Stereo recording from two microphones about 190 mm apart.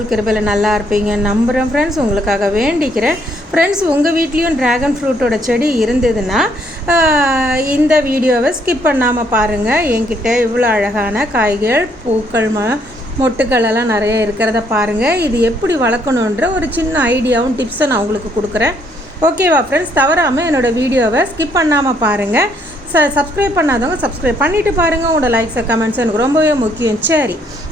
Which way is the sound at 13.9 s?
15° right (ahead or behind).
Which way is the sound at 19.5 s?
10° right (ahead or behind).